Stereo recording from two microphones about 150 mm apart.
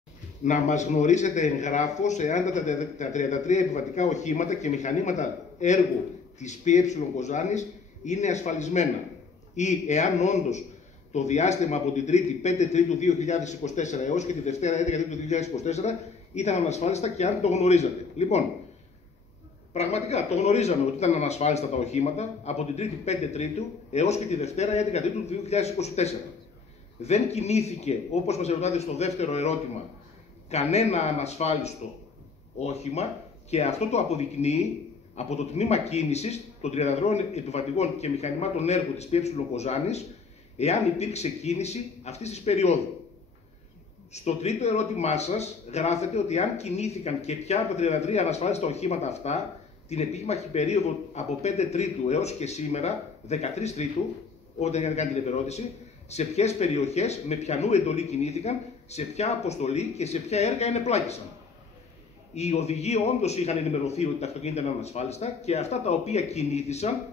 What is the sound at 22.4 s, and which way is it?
Speech, 45° left (ahead or behind).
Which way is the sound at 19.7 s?
45° left (ahead or behind).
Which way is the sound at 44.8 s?
45° left (ahead or behind).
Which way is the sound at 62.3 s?
45° left (ahead or behind).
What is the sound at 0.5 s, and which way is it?
A man's voice, 50° left (ahead or behind).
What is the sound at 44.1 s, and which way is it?
Speech, 45° left (ahead or behind).